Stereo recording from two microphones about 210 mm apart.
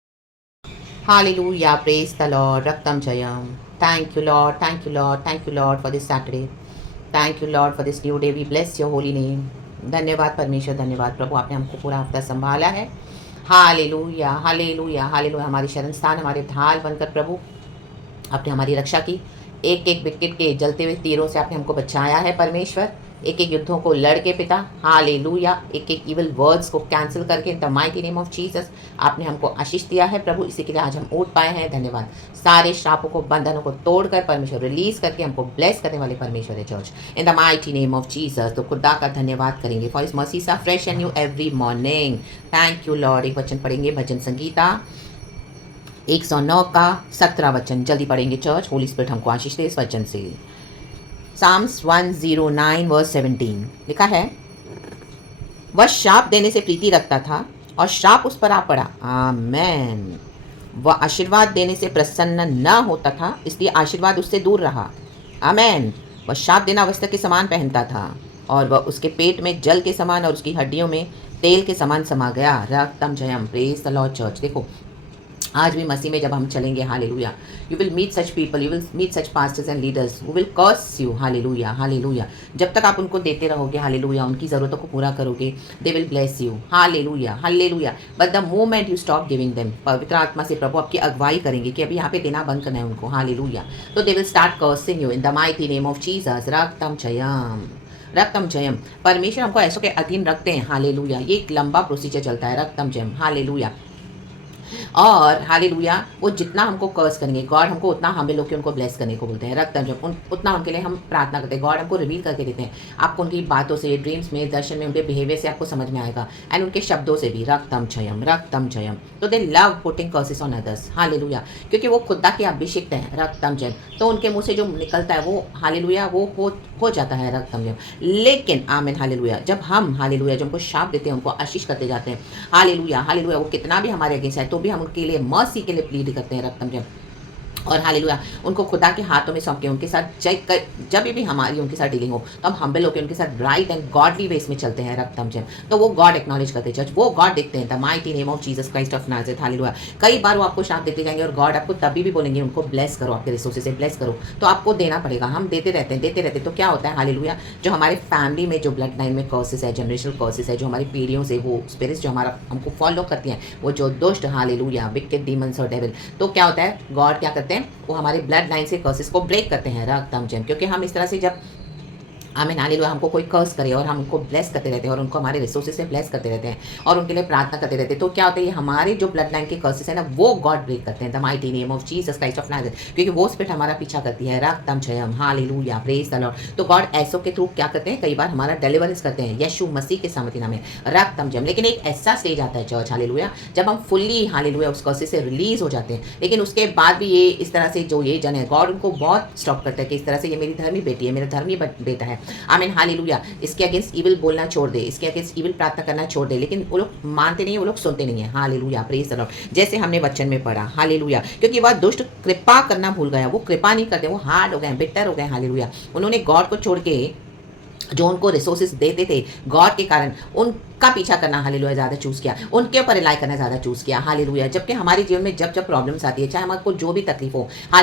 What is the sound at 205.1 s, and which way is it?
Speech, 25° left (ahead or behind).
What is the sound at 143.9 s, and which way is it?
Speech, 25° left (ahead or behind).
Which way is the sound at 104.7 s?
25° left (ahead or behind).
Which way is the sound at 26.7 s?
35° left (ahead or behind).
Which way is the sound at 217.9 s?
25° left (ahead or behind).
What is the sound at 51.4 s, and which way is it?
A woman's voice, 25° left (ahead or behind).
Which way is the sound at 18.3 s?
20° left (ahead or behind).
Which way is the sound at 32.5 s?
65° left (ahead or behind).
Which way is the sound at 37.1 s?
25° left (ahead or behind).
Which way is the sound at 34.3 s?
20° left (ahead or behind).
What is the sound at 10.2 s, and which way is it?
Speech, 20° left (ahead or behind).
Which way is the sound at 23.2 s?
20° left (ahead or behind).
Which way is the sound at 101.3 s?
25° left (ahead or behind).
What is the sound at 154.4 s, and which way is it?
Speech, 25° left (ahead or behind).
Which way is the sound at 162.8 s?
20° left (ahead or behind).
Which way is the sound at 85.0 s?
20° left (ahead or behind).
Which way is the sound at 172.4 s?
25° left (ahead or behind).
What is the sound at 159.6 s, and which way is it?
Speech, 25° left (ahead or behind).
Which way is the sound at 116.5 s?
25° left (ahead or behind).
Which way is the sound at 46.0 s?
15° left (ahead or behind).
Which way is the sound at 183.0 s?
25° left (ahead or behind).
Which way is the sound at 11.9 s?
20° left (ahead or behind).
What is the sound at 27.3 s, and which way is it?
Speech, 20° left (ahead or behind).